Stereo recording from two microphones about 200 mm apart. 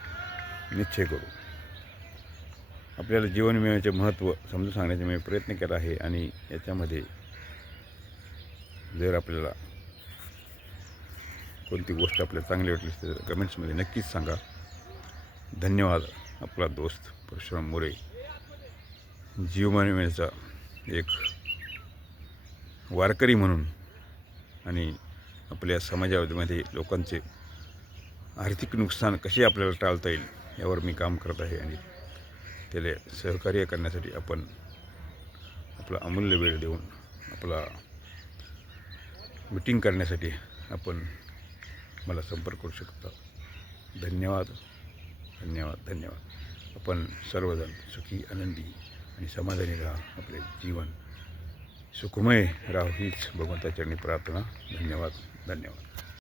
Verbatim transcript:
निश्चय करू. आपल्याला जीवन विम्याचे महत्त्व समजून सांगण्याचा मी प्रयत्न केला आहे आणि याच्यामध्ये जर आपल्याला कोणती गोष्ट आपल्याला चांगली वाटली तर कमेंट्समध्ये नक्कीच सांगा. धन्यवाद. आपला दोस्त परशुराम मोरे, जीवन विम्याचा एक वारकरी म्हणून आणि आपल्या समाजामध्ये लोकांचे आर्थिक नुकसान कसे आपल्याला टाळता येईल यावर मी काम करत आहे आणि त्याला सहकार्य करण्यासाठी आपण आपला अमूल्य वेळ देऊन आपला मीटिंग करण्यासाठी आपण मला संपर्क करू शकता. धन्यवाद धन्यवाद धन्यवाद. आपण सर्वजण सुखी आनंदी आणि समाधानी राहा. आपले जीवन सुखमय राहो हीच भगवंताचरणी प्रार्थना. धन्यवाद धन्यवाद.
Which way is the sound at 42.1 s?
5° left (ahead or behind).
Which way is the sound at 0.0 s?
60° left (ahead or behind).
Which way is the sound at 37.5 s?
5° left (ahead or behind).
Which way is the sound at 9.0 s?
5° left (ahead or behind).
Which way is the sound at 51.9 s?
5° left (ahead or behind).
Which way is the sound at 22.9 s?
5° left (ahead or behind).